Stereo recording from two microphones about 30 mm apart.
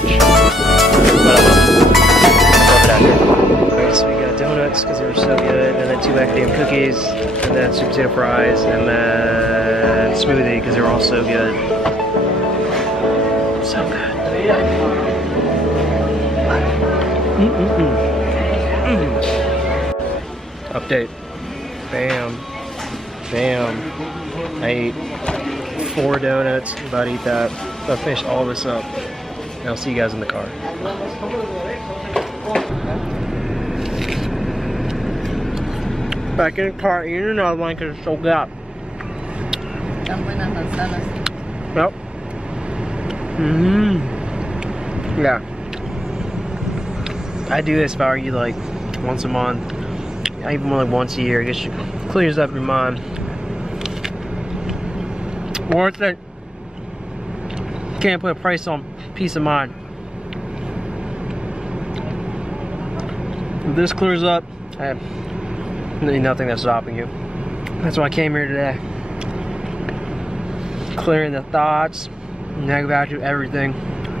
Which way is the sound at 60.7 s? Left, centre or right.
Right.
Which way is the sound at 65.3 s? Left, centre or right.
Right.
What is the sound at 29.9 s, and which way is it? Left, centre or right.
Speech, centre.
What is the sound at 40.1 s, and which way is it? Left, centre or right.
Speech, right.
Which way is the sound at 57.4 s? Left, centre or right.
Right.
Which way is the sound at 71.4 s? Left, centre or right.
Centre.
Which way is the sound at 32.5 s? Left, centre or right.
Left.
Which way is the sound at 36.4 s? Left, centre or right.
Right.